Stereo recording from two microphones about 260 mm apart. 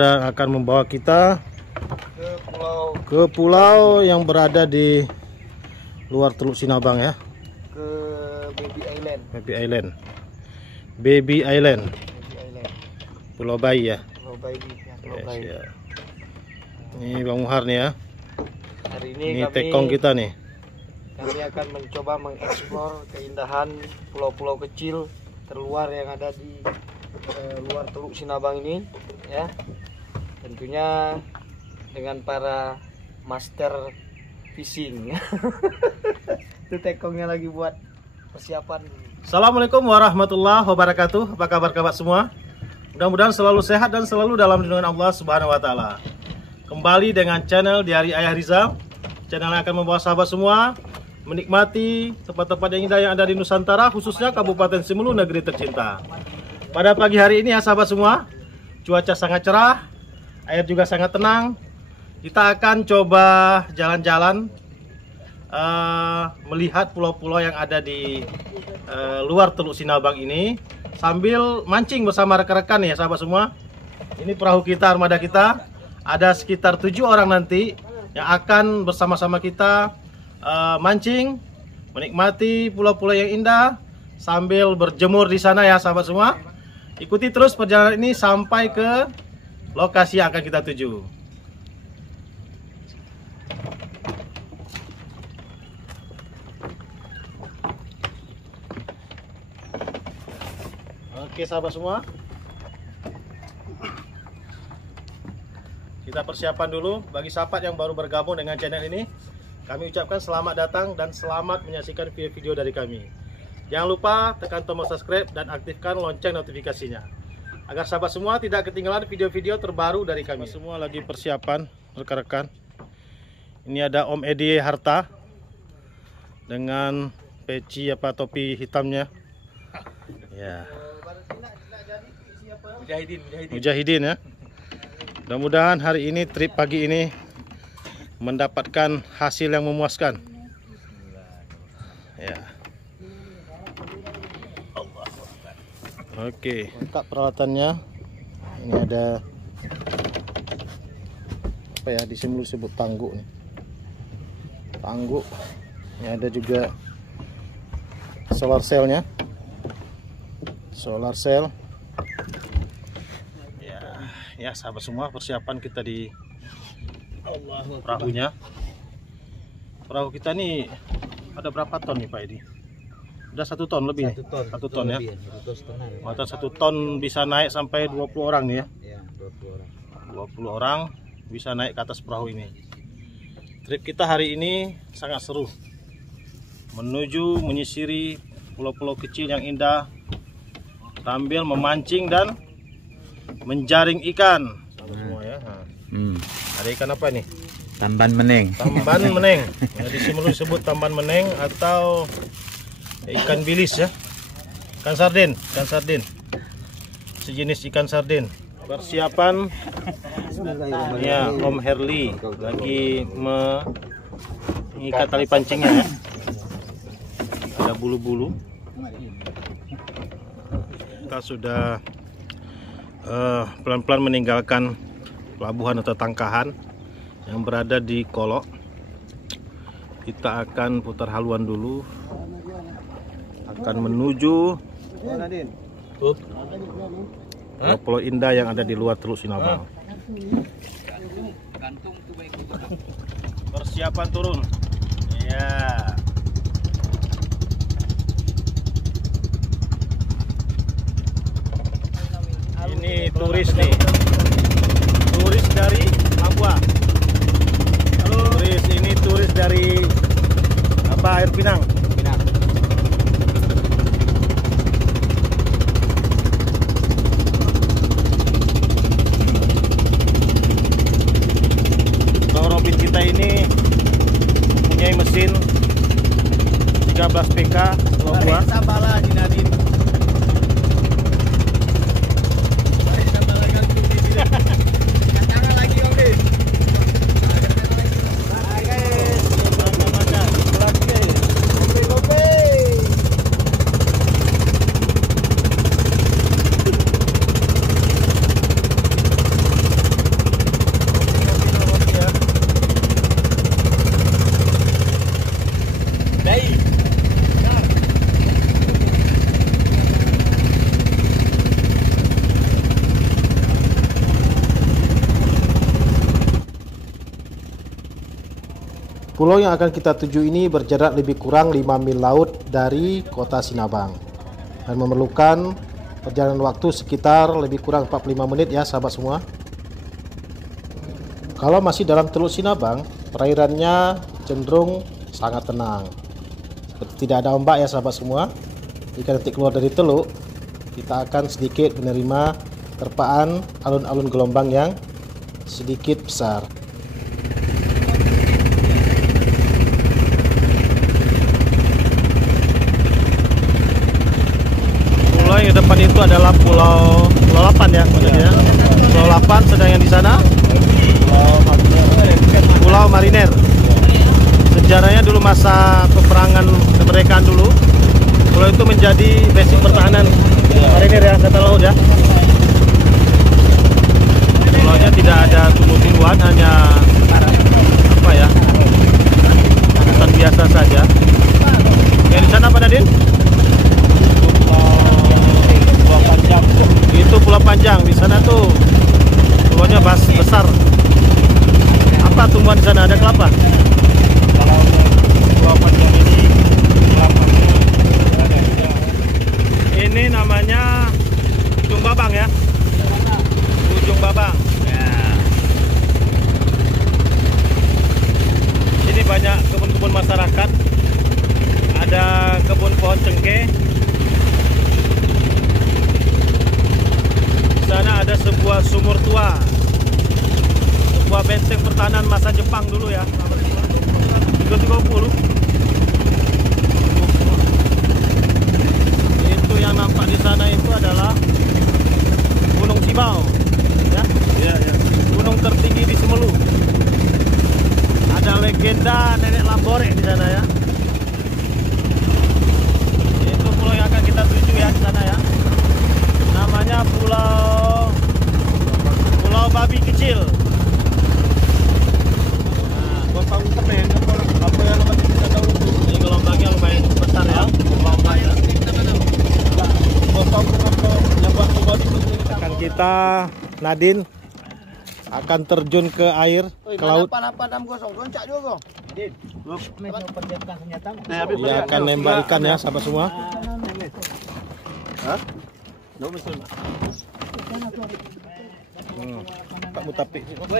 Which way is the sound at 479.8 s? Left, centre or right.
Centre.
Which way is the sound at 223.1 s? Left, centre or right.
Centre.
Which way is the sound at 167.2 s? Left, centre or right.
Left.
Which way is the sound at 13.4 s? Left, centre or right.
Centre.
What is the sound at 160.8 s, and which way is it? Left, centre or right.
Speech, centre.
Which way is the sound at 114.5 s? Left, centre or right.
Centre.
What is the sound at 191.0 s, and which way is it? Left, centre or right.
Speech, centre.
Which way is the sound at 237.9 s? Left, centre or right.
Centre.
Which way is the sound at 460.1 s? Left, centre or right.
Centre.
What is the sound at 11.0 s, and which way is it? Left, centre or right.
Speech, centre.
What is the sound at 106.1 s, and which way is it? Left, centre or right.
Speech, centre.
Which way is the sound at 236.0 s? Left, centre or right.
Left.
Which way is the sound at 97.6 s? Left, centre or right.
Right.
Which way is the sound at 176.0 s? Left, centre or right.
Centre.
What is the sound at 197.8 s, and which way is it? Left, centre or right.
Speech, right.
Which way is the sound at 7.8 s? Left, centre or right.
Centre.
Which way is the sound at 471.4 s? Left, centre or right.
Centre.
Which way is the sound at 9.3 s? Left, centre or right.
Centre.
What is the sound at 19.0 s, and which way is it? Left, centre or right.
Speech, centre.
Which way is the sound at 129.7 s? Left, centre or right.
Centre.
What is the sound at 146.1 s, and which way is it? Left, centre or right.
Speech, centre.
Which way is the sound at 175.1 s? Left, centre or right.
Left.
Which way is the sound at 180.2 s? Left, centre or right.
Centre.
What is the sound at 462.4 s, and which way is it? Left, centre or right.
Speech, centre.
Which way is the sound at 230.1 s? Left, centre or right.
Centre.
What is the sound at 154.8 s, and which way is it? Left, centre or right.
Speech, centre.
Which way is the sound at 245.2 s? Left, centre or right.
Centre.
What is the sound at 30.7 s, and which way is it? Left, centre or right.
A man's voice, centre.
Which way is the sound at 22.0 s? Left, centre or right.
Centre.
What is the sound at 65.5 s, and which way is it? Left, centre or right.
Speech, centre.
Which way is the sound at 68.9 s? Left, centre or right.
Centre.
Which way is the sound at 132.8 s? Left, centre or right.
Centre.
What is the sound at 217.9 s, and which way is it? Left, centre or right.
Speech, centre.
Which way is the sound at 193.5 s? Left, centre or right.
Centre.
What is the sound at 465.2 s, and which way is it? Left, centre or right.
A man's voice, centre.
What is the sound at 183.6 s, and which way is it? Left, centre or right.
Speech, centre.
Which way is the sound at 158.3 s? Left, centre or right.
Centre.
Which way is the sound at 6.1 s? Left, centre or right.
Centre.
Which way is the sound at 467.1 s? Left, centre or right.
Centre.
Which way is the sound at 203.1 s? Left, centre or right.
Centre.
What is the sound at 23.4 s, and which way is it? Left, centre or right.
A man's voice, centre.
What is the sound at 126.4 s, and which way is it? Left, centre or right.
Speech, centre.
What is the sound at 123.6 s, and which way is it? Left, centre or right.
Speech, centre.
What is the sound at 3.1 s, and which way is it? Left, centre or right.
Speech, centre.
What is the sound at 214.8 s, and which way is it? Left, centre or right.
Speech, centre.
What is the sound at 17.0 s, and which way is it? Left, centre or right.
Speech, centre.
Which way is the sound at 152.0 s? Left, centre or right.
Centre.